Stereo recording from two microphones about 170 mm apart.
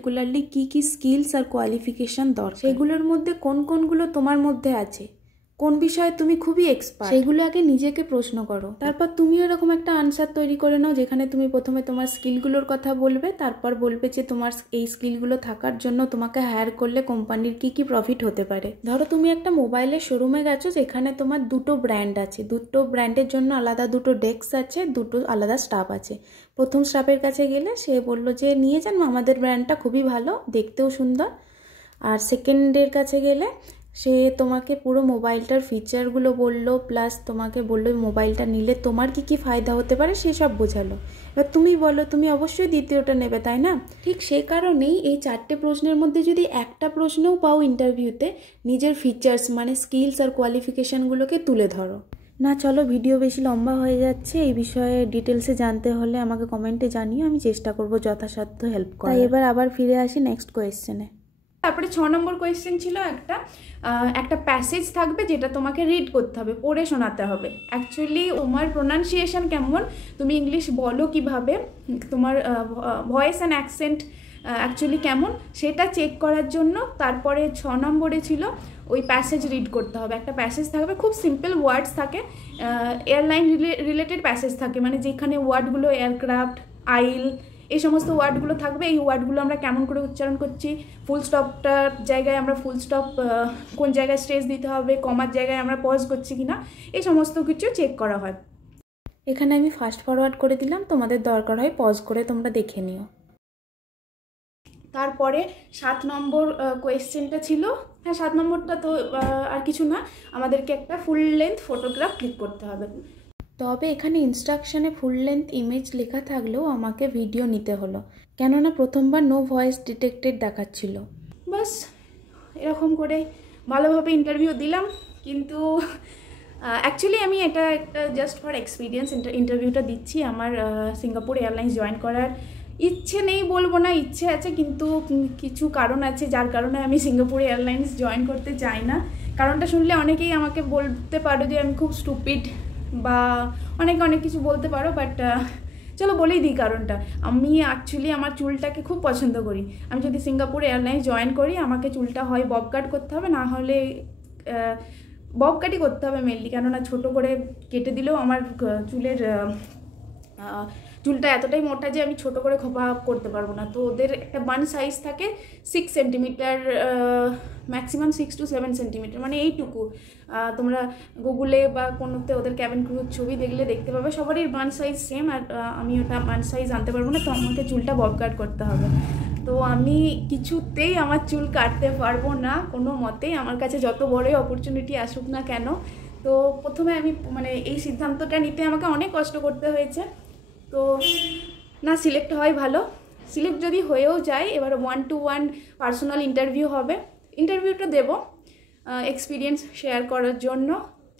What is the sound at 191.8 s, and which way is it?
A woman's voice, centre (ahead or behind).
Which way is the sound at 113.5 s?
25° right (ahead or behind).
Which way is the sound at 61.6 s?
5° left (ahead or behind).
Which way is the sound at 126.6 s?
Centre (ahead or behind).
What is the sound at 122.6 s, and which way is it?
A woman's voice, centre (ahead or behind).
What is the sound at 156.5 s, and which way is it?
A woman's voice, 5° left (ahead or behind).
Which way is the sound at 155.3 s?
Centre (ahead or behind).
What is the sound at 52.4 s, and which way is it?
A woman's voice, 10° right (ahead or behind).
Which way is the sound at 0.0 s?
15° right (ahead or behind).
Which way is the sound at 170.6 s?
5° left (ahead or behind).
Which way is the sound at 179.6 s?
5° left (ahead or behind).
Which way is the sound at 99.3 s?
30° right (ahead or behind).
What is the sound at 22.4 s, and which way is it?
Speech, 35° right (ahead or behind).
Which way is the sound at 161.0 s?
Centre (ahead or behind).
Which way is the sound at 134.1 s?
Centre (ahead or behind).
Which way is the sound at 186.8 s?
Centre (ahead or behind).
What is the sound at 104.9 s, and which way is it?
A woman's voice, centre (ahead or behind).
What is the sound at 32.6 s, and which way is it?
Speech, 35° right (ahead or behind).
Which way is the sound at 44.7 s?
50° right (ahead or behind).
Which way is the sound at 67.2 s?
5° left (ahead or behind).